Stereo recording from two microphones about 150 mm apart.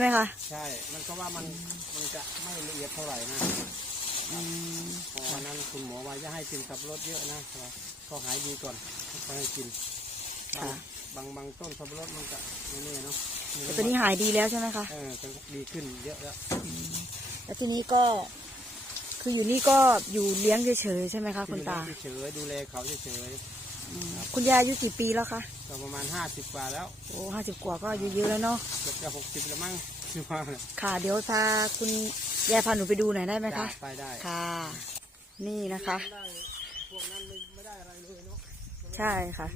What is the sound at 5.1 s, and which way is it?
Speech, 5° right (ahead or behind).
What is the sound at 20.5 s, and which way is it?
Speech, 15° right (ahead or behind).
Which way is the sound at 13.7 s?
10° right (ahead or behind).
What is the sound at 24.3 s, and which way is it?
Speech, 15° right (ahead or behind).